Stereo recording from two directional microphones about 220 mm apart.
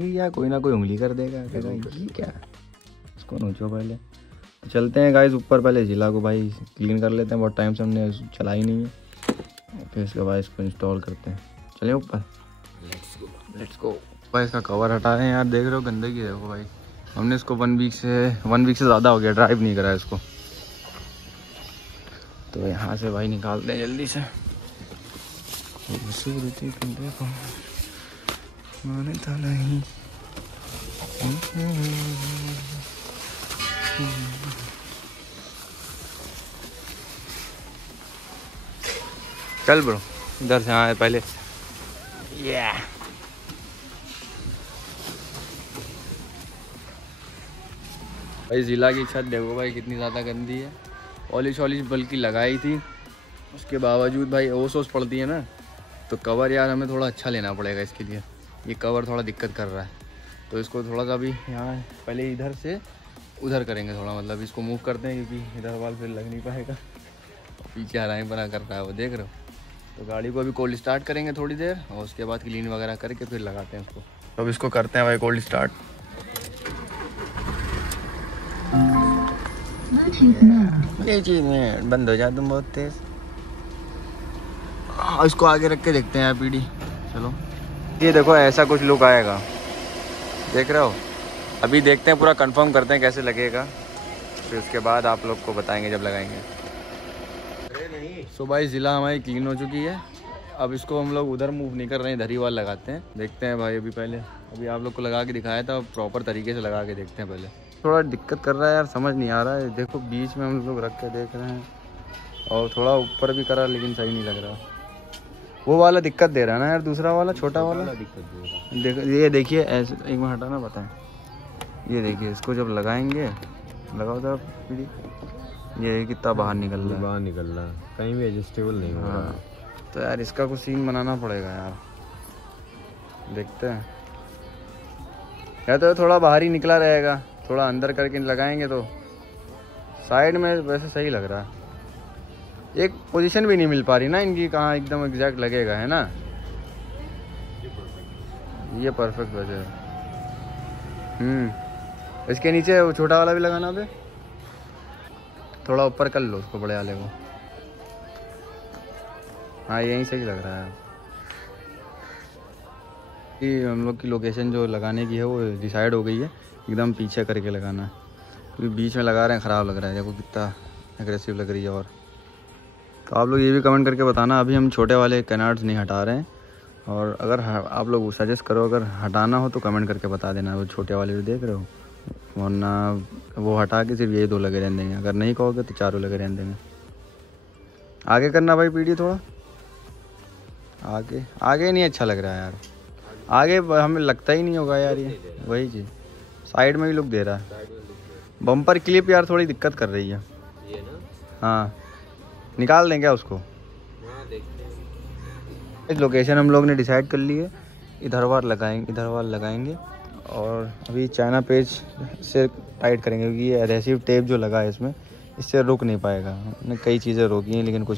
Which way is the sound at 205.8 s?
5° right (ahead or behind).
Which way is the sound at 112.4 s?
5° right (ahead or behind).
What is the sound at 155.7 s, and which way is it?
A man's voice, 10° right (ahead or behind).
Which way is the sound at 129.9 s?
10° right (ahead or behind).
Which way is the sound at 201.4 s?
5° right (ahead or behind).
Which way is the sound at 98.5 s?
5° right (ahead or behind).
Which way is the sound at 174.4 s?
5° right (ahead or behind).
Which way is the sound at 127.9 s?
25° left (ahead or behind).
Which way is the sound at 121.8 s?
10° right (ahead or behind).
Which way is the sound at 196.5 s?
5° right (ahead or behind).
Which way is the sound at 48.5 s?
5° right (ahead or behind).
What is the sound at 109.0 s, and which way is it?
Speech, 10° right (ahead or behind).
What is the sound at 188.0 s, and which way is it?
Speech, 5° right (ahead or behind).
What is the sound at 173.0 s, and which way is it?
A man's voice, 10° right (ahead or behind).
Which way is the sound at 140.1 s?
10° right (ahead or behind).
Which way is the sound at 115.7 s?
5° right (ahead or behind).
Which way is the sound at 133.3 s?
10° right (ahead or behind).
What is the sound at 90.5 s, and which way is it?
Speech, 15° right (ahead or behind).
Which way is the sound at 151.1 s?
5° right (ahead or behind).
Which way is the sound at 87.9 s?
10° right (ahead or behind).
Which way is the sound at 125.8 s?
10° right (ahead or behind).